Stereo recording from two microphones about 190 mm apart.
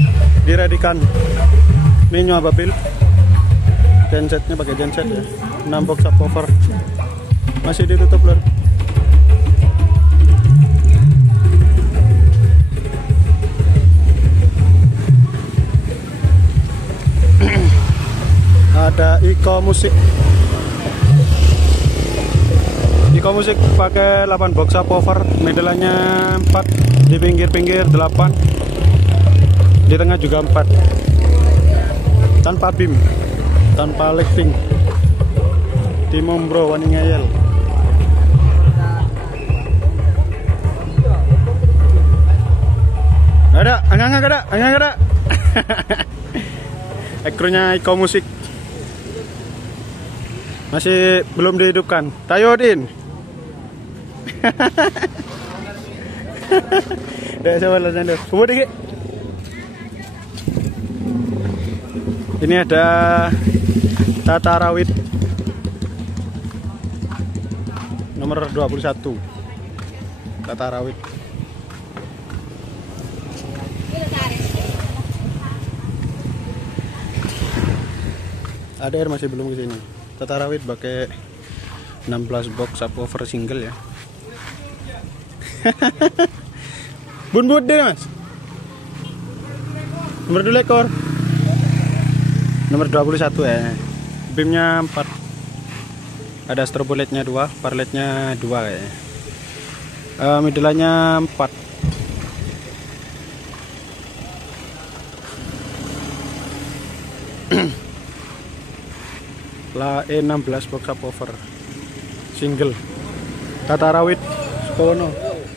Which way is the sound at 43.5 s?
10° left (ahead or behind).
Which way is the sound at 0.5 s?
15° left (ahead or behind).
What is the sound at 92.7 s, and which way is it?
Speech, 15° left (ahead or behind).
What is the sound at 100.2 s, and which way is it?
Speech, 10° left (ahead or behind).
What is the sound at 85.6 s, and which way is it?
A man's voice, 25° left (ahead or behind).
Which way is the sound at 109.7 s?
10° left (ahead or behind).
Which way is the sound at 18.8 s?
20° left (ahead or behind).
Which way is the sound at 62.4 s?
5° left (ahead or behind).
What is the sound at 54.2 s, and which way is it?
Speech, 10° left (ahead or behind).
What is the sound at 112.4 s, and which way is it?
Speech, 10° left (ahead or behind).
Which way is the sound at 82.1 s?
10° left (ahead or behind).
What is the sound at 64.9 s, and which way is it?
Pigeon, 20° right (ahead or behind).